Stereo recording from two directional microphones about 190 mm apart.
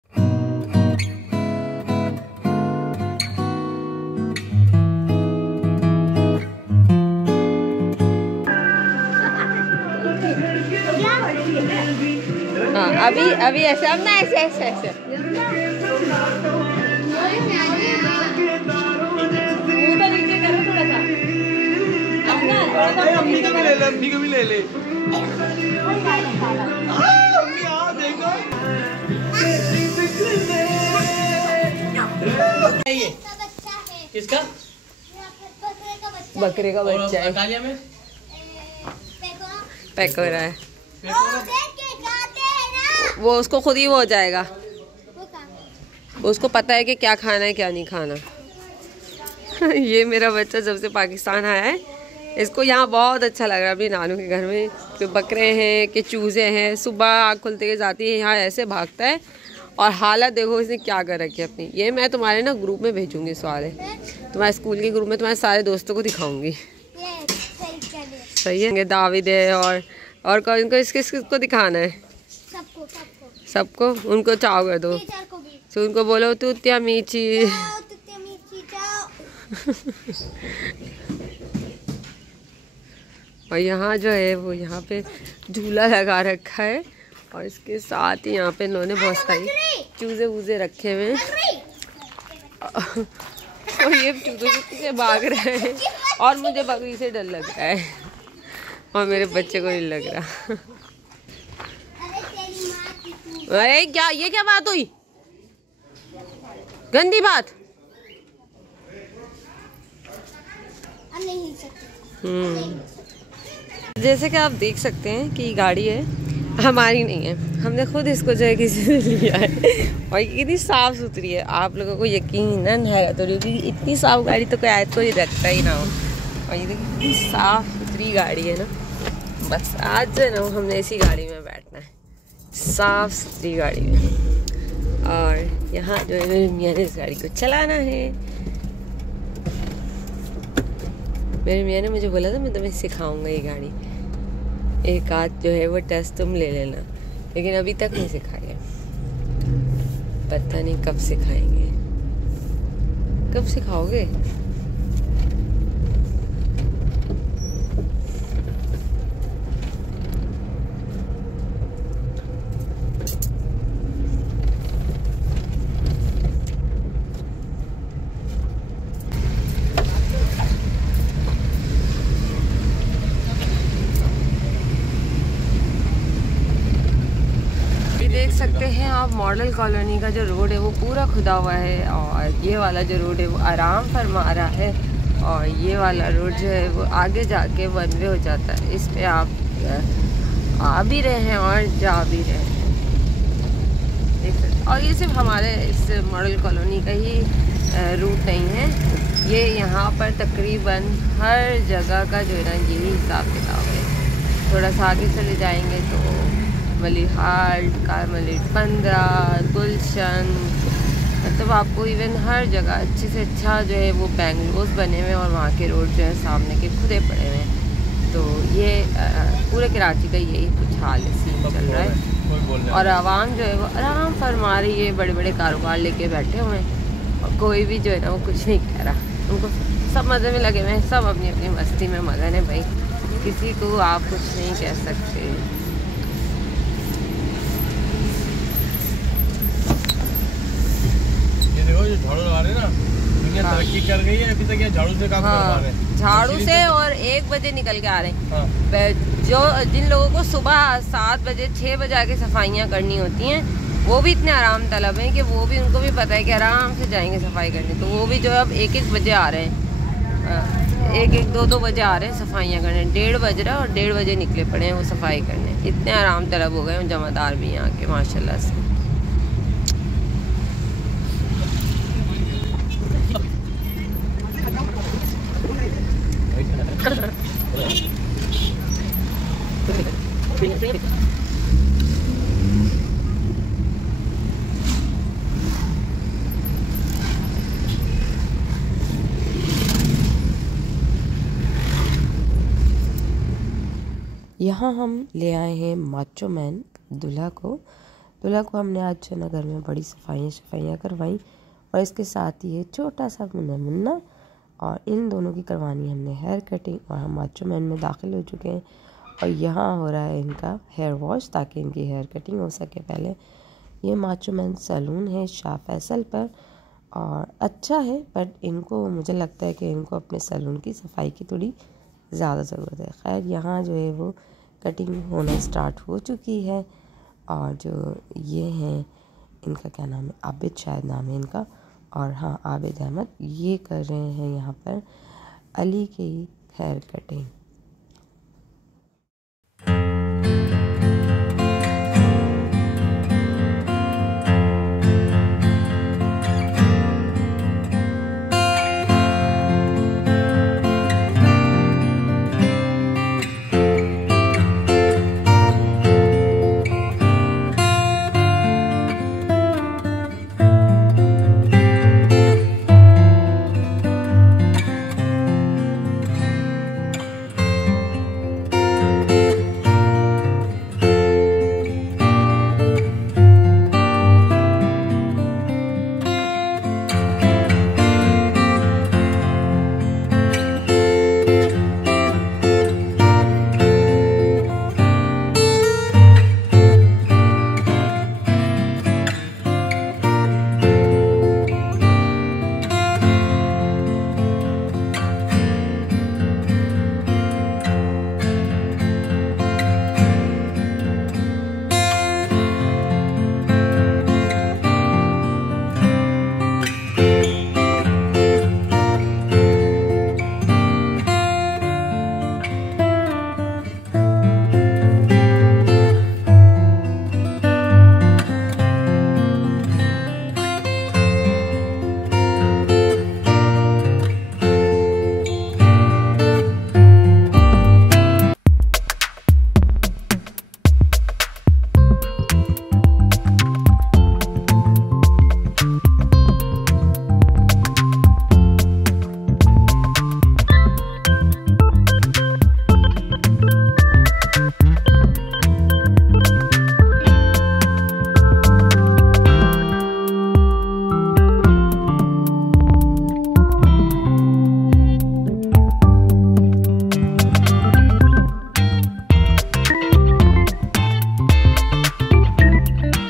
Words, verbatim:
हाँ अभी अभी ऐसे अब ना ऐसे ऐसे ऐसे ऊपर नीचे करो थोड़ा सा अब ना थोड़ा सा अम्मी का भी ले ले अम्मी का भी ले ले अम्मी आ देखो ये किसका बकरे का बच्चा है कालिया में पैक हो रहा है वो उसको खुद ही वो हो जाएगा उसको पता है कि क्या खाना है क्या नहीं खाना ये मेरा बच्चा जब से पाकिस्तान आया है इसको यहाँ बहुत अच्छा लग रहा है अभी नानू के घर में कि बकरे हैं कि चूज़े हैं सुबह आँख खुलते के जाती है यहाँ ऐसे भागता है और हालत देखो इसने क्या कर रखी है अपनी ये मैं तुम्हारे ना ग्रुप में भेजूँगी सारे तुम्हारे स्कूल के ग्रुप में तुम्हारे सारे दोस्तों को दिखाऊँगी सही है दाविद है और और कौन को इसके किसको दिखाना है सबको सबको सबको उनको चाव कर दो तो उनको बोलो तू त्या मीची और यहाँ जो है वो यहाँ पे झूला लगा रखा है और इसके साथ ही यहाँ पे इन्होंने बहुत सारी चूजे वूजे रखे हुए हैं और ये चूजों से भाग रहे हैं और मुझे बकरी से डर लग रहा है और मेरे बच्चे को नहीं लग रहा अरे क्या ये क्या बात हुई गंदी बात हम्म जैसे कि आप देख सकते हैं कि गाड़ी है हमारी नहीं है हमने खुद इसको जो है किसी से लिया है और ये कितनी साफ़ सुथरी है आप लोगों को यकीनन है तो क्योंकि इतनी साफ़ गाड़ी तो कोई आयत को ही रखता ही ना हो और ये देखिए कितनी साफ़ सुथरी गाड़ी है ना बस आज जो है ना हमने इसी गाड़ी में बैठना है साफ़ सुथरी गाड़ी में और यहाँ जो है मेरे मियाँ ने इस गाड़ी को चलाना है मेरे मियाँ ने मुझे बोला था मैं तुम्हें सिखाऊंगा ये गाड़ी एक आध जो है वो टेस्ट तुम ले लेना लेकिन अभी तक नहीं सिखाया पता नहीं कब सिखाएंगे कब सिखाओगे देख सकते हैं आप मॉडल कॉलोनी का जो रोड है वो पूरा खुदा हुआ है और ये वाला जो रोड है वो आराम फरमा रहा है और ये वाला रोड जो है वो आगे जाके वन वे हो जाता है इस पे आप आ भी रहे हैं और जा भी रहे हैं देख सकते और ये सिर्फ हमारे इस मॉडल कॉलोनी का ही रूट नहीं है ये यहाँ पर तकरीबन हर जगह का जो है ना यही हिसाब किताब है थोड़ा सा आगे चले जाएंगे तो मलिर हाल्ट कारमलिर पंद्रह गुलशन मतलब आपको इवन हर जगह अच्छे से अच्छा जो है वो बेंगलोस बने हुए और वहाँ के रोड जो है सामने के खुदे पड़े हुए हैं तो ये पूरे कराची का यही कुछ हाल है सीन चल रहा है और आवाम जो है वो आराम फरमा रही है बड़े बड़े कारोबार लेके बैठे हुए हैं और कोई भी जो है ना वो कुछ नहीं कह रहा उनको सब मज़े में लगे हुए हैं सब अपनी अपनी मस्ती में मगन है भाई किसी को आप कुछ नहीं कह सकते ये देखो जो झाड़ू लगा रहे हैं ना, दुनिया हाँ। तरक्की कर गई है, अभी तक ये झाड़ू से काम हाँ। करवा रहे हैं, झाड़ू से। और एक बजे निकल के आ रहे हैं हाँ। जो जिन लोगों को सुबह सात बजे छः बजे आके सफाइयाँ करनी होती हैं, वो भी इतने आराम तलब हैं कि वो भी, उनको भी पता है कि आराम से जाएंगे सफाई करने, तो वो भी जो है अब एक एक बजे आ रहे हैं, एक एक दो दो बजे आ रहे हैं सफाइयाँ करने। डेढ़ बज रहा और डेढ़ बजे निकले पड़े हैं वो सफाई करने। इतने आराम तलब हो गए हैं जमादार भी यहाँ के माशाल्लाह से। यहाँ हम ले आए हैं माचो मैन दूल्हा को। दूल्हा को हमने आज जो ना घर में बड़ी सफाइयाँ सफाइयाँ करवाई, और इसके साथ ही है छोटा सा मुन्ना मुन्ना, और इन दोनों की करवानी हमने हेयर कटिंग। और हम माचो मैन में दाखिल हो चुके हैं, और यहाँ हो रहा है इनका हेयर वॉश ताकि इनकी हेयर कटिंग हो सके पहले। ये माचो मैन सैलून है शाह फैसल पर, और अच्छा है, बट इनको मुझे लगता है कि इनको अपने सैलून की सफाई की थोड़ी ज़्यादा ज़रूरत है। खैर यहाँ जो है वो कटिंग होना स्टार्ट हो चुकी है, और जो ये हैं इनका क्या नाम है, आबिद शायद नाम है इनका, और हाँ आबिद अहमद, ये कर रहे हैं यहाँ पर अली की हेयर कटिंग।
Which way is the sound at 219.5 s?
Centre (ahead or behind).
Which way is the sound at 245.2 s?
20° right (ahead or behind).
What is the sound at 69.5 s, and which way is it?
Speech, centre (ahead or behind).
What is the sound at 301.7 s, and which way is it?
A woman's voice, 20° right (ahead or behind).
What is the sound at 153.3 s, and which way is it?
Speech, 30° right (ahead or behind).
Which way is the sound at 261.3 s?
Centre (ahead or behind).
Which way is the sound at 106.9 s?
10° left (ahead or behind).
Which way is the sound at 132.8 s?
10° left (ahead or behind).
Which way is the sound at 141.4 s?
30° right (ahead or behind).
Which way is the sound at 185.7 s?
Centre (ahead or behind).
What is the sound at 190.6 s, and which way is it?
Speech, 5° left (ahead or behind).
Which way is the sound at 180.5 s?
5° right (ahead or behind).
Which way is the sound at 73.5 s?
5° right (ahead or behind).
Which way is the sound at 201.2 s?
Centre (ahead or behind).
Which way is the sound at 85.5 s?
15° left (ahead or behind).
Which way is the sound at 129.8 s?
5° left (ahead or behind).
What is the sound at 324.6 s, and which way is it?
Speech, 20° right (ahead or behind).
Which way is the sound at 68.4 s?
Centre (ahead or behind).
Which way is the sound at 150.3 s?
30° right (ahead or behind).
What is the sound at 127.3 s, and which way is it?
Speech, 15° left (ahead or behind).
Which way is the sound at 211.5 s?
Centre (ahead or behind).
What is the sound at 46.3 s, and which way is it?
Speech, 5° left (ahead or behind).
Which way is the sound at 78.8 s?
5° right (ahead or behind).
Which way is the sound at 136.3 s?
30° right (ahead or behind).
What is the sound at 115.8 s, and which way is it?
A woman's voice, centre (ahead or behind).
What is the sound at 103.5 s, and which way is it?
Speech, 10° right (ahead or behind).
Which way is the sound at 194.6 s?
5° left (ahead or behind).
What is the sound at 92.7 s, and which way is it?
Speech, 5° left (ahead or behind).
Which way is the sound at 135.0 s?
40° right (ahead or behind).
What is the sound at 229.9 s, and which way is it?
Speech, 10° left (ahead or behind).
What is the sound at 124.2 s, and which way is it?
A woman's voice, 5° left (ahead or behind).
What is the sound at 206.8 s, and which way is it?
Speech, 5° right (ahead or behind).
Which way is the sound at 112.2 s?
5° left (ahead or behind).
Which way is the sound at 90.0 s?
15° left (ahead or behind).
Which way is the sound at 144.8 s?
25° right (ahead or behind).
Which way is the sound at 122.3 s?
15° left (ahead or behind).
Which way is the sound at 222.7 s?
Centre (ahead or behind).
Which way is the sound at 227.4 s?
Centre (ahead or behind).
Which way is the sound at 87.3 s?
10° left (ahead or behind).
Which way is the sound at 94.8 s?
5° left (ahead or behind).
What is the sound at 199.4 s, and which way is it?
Speech, 5° right (ahead or behind).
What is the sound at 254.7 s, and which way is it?
Speech, 10° right (ahead or behind).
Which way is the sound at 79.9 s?
5° right (ahead or behind).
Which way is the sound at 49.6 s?
10° right (ahead or behind).